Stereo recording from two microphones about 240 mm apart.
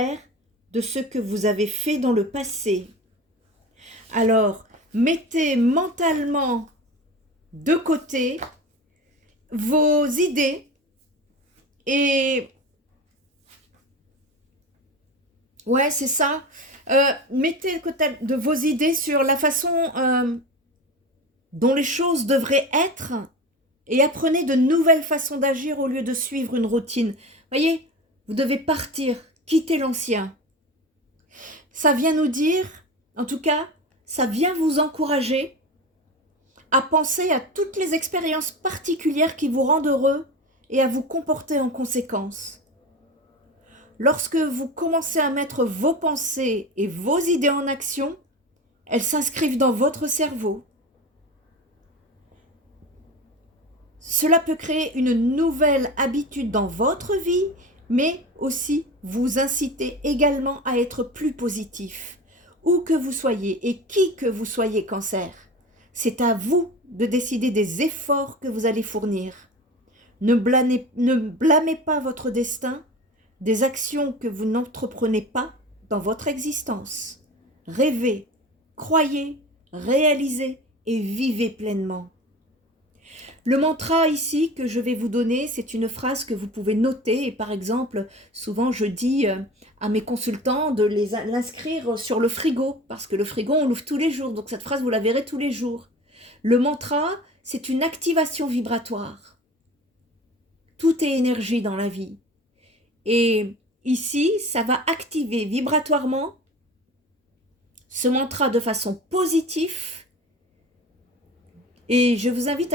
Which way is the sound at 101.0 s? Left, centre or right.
Right.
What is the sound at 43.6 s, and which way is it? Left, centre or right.
A woman's voice, right.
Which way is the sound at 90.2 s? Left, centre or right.
Right.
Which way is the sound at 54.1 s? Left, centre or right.
Right.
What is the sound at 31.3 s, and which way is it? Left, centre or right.
A woman's voice, right.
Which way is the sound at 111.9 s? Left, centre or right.
Right.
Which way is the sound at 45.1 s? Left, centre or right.
Right.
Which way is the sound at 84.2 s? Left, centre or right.
Right.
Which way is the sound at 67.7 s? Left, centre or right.
Right.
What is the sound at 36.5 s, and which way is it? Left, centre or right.
A woman's voice, right.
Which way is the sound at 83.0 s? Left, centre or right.
Right.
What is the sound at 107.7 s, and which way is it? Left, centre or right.
A woman's voice, right.